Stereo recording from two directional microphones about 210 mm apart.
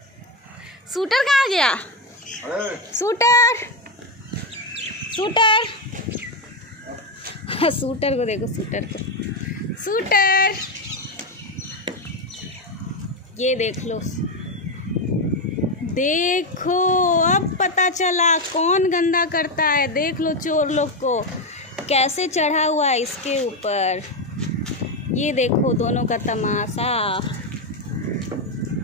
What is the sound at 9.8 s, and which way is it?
Speech, 45° left (ahead or behind).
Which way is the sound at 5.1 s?
25° left (ahead or behind).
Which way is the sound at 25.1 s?
35° left (ahead or behind).